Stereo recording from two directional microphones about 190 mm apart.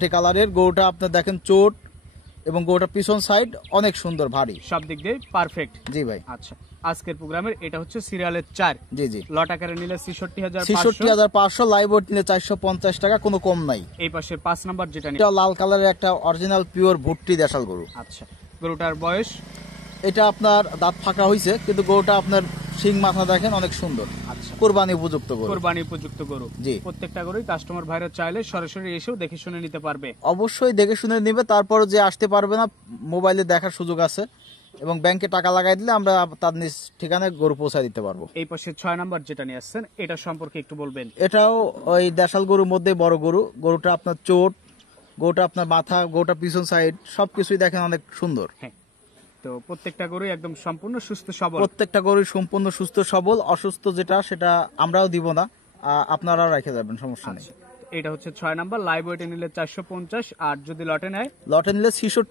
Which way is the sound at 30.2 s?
25° left (ahead or behind).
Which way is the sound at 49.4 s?
15° left (ahead or behind).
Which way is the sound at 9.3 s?
10° right (ahead or behind).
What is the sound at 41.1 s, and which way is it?
Speech, 35° left (ahead or behind).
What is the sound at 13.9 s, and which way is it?
Speech, 10° right (ahead or behind).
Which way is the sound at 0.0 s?
35° left (ahead or behind).